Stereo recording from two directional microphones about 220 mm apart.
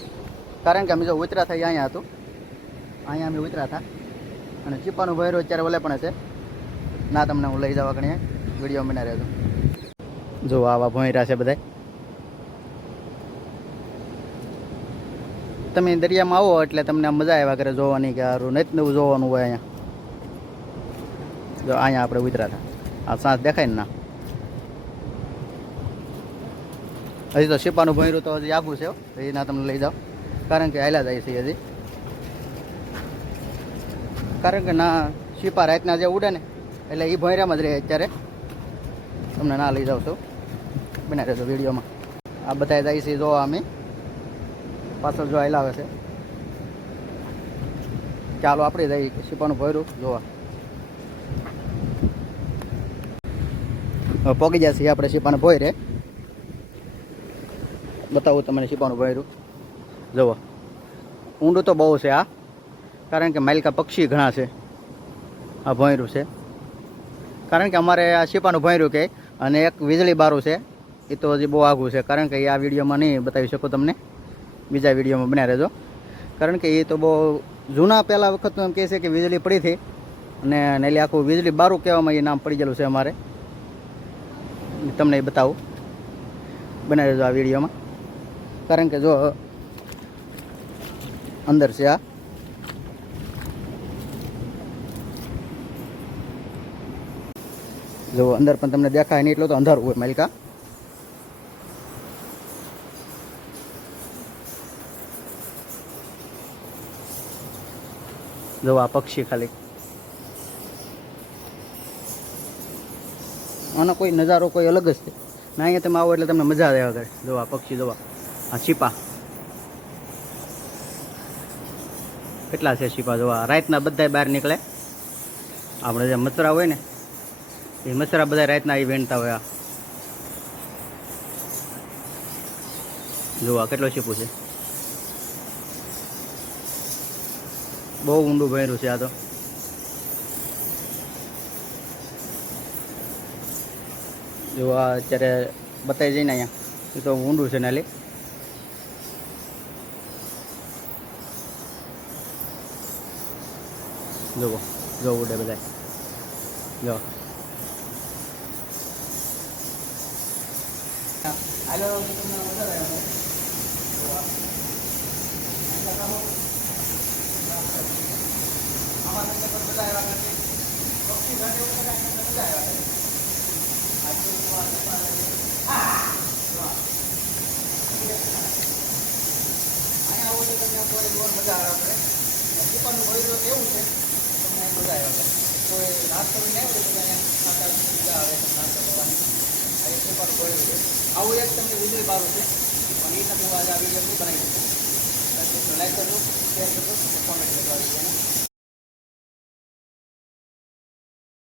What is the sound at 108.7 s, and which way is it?
Speech, 5° left (ahead or behind).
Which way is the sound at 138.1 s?
Centre (ahead or behind).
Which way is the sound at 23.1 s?
5° left (ahead or behind).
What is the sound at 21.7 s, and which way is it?
Speech, 5° left (ahead or behind).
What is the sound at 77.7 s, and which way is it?
Speech, 15° left (ahead or behind).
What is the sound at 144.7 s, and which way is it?
Speech, centre (ahead or behind).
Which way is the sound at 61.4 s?
5° left (ahead or behind).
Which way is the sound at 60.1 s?
5° left (ahead or behind).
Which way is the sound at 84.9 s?
Centre (ahead or behind).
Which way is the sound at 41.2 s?
5° right (ahead or behind).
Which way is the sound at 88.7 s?
15° left (ahead or behind).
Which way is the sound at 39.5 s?
5° right (ahead or behind).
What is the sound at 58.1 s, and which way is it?
Speech, 35° left (ahead or behind).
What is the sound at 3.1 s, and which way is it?
Speech, 5° left (ahead or behind).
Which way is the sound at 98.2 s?
15° left (ahead or behind).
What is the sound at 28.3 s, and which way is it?
Speech, 5° right (ahead or behind).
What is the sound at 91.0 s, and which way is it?
Boat, 15° left (ahead or behind).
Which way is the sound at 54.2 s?
Centre (ahead or behind).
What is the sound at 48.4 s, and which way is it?
Speech, 5° right (ahead or behind).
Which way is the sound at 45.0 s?
Centre (ahead or behind).